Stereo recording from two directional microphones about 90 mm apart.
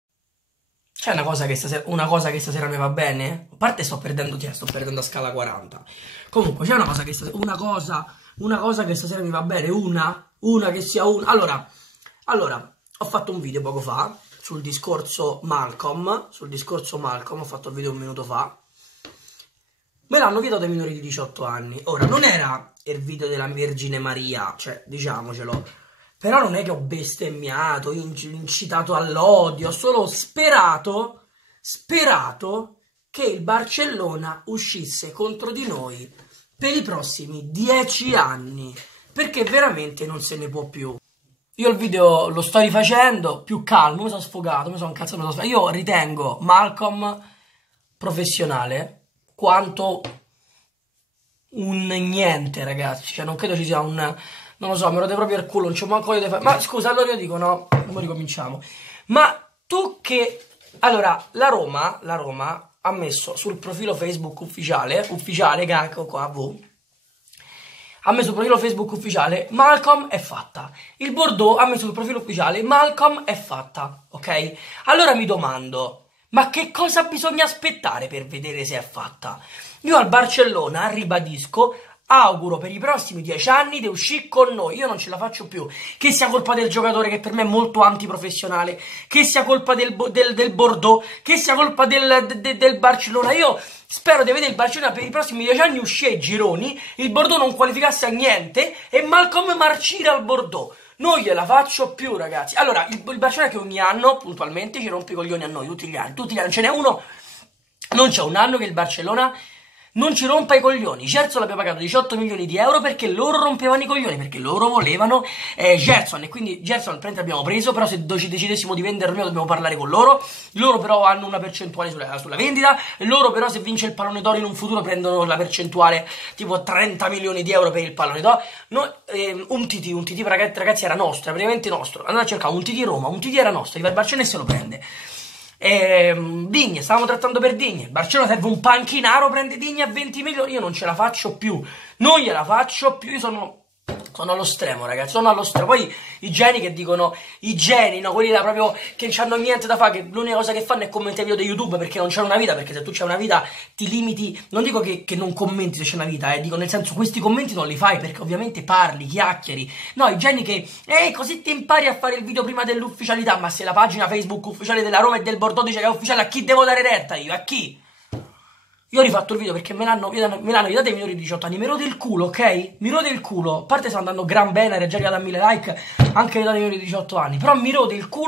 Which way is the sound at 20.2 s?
25° right (ahead or behind).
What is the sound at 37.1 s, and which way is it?
Speech, 30° right (ahead or behind).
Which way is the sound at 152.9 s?
5° right (ahead or behind).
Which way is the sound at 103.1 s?
20° right (ahead or behind).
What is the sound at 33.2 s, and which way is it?
Speech, 25° right (ahead or behind).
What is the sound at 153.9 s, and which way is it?
Speech, 20° right (ahead or behind).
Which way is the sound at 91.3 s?
25° right (ahead or behind).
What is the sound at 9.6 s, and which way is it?
Speech, 35° right (ahead or behind).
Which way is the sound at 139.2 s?
35° right (ahead or behind).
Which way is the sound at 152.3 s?
20° right (ahead or behind).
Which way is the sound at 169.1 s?
5° right (ahead or behind).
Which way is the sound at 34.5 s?
40° right (ahead or behind).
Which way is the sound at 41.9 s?
Centre (ahead or behind).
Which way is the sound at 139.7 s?
10° right (ahead or behind).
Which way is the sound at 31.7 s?
40° right (ahead or behind).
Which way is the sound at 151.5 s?
10° right (ahead or behind).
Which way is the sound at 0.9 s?
10° right (ahead or behind).